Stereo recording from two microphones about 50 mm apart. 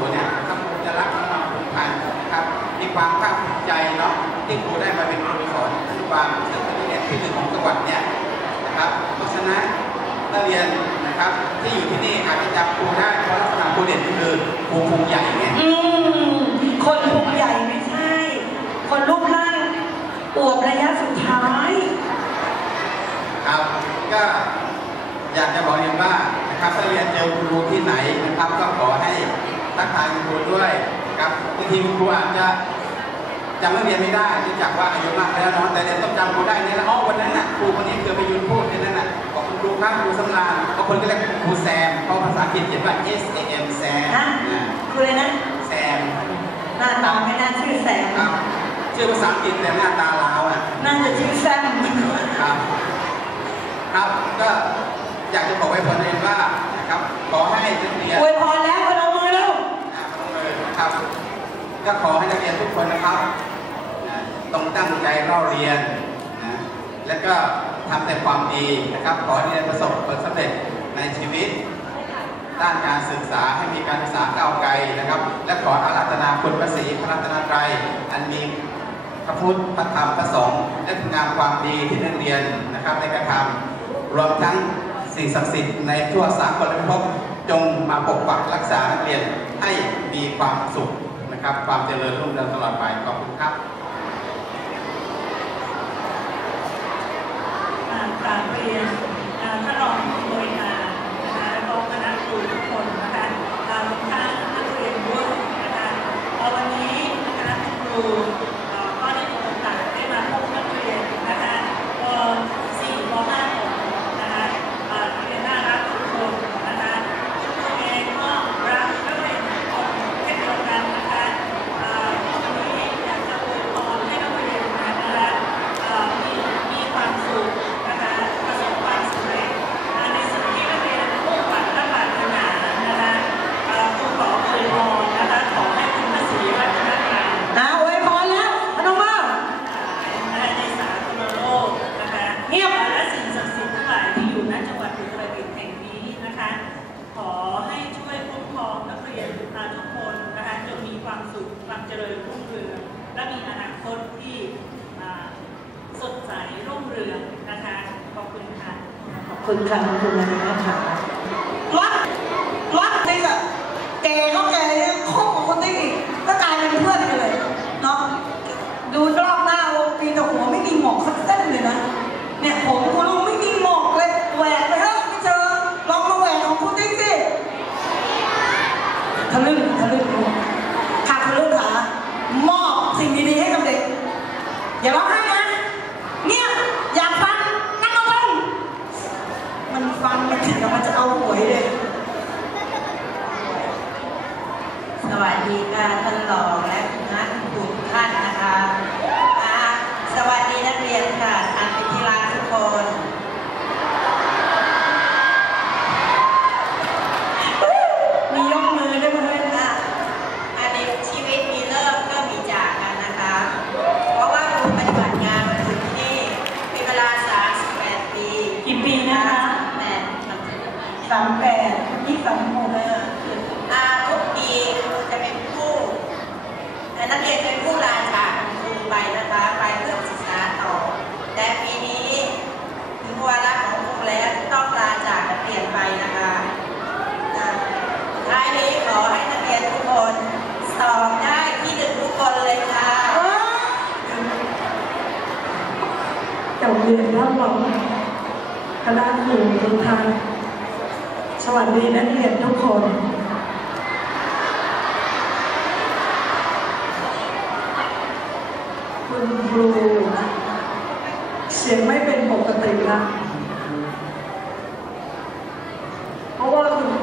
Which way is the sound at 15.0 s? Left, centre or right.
Right.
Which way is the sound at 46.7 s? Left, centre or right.
Right.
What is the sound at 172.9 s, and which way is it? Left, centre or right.
Basketball bounce, right.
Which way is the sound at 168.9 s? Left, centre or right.
Right.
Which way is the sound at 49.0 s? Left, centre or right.
Right.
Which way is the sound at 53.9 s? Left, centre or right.
Right.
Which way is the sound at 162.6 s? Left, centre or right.
Right.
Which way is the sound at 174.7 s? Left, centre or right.
Right.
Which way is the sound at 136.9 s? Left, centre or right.
Centre.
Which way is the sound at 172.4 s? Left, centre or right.
Right.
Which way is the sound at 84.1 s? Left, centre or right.
Right.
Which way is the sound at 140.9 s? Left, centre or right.
Centre.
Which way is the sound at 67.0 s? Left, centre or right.
Right.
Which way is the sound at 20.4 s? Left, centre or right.
Right.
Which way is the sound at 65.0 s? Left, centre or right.
Right.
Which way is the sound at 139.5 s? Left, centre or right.
Centre.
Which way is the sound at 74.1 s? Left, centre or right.
Right.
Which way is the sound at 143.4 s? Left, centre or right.
Centre.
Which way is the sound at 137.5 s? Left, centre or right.
Right.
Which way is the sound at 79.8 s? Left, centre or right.
Right.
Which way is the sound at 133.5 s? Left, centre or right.
Centre.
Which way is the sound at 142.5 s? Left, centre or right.
Right.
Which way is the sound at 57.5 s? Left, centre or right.
Right.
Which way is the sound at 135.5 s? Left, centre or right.
Centre.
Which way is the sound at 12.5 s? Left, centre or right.
Right.